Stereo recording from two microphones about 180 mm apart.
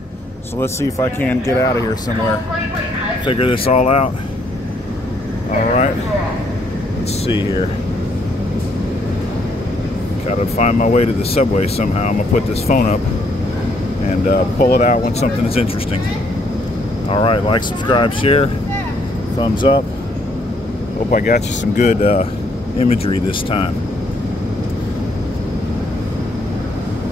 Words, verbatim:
So let's see if I can get out of here somewhere. Figure this all out. All right. Let's see here. Gotta find my way to the subway somehow. I'm gonna put this phone up and uh, pull it out when something is interesting. All right, like, subscribe, share, thumbs up. Hope I got you some good uh, imagery this time.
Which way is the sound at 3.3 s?
30° left (ahead or behind).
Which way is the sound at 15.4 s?
35° left (ahead or behind).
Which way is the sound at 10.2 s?
40° left (ahead or behind).